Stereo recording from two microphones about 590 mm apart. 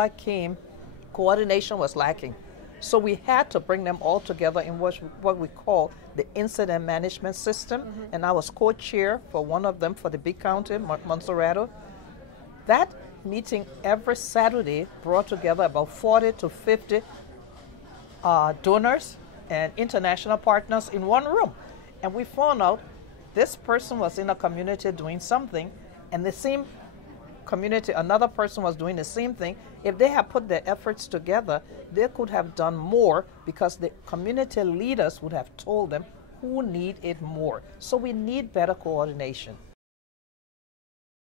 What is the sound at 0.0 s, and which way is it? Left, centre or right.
A woman's voice, left.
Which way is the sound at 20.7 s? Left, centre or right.
Left.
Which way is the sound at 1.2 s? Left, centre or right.
Left.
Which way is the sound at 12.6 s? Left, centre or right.
Left.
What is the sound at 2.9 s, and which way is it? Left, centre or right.
A woman's voice, left.